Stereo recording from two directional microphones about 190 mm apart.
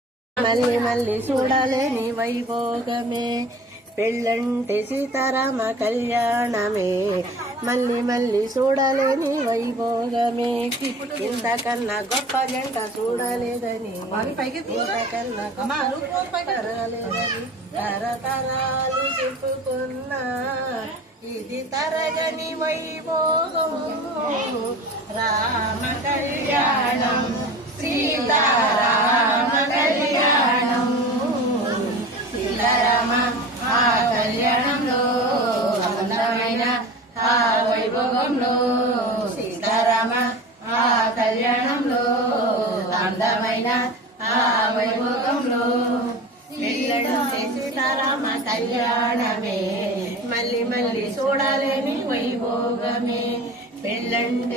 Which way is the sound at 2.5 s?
25° right (ahead or behind).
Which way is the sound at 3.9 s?
15° right (ahead or behind).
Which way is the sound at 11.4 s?
15° right (ahead or behind).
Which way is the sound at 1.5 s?
25° right (ahead or behind).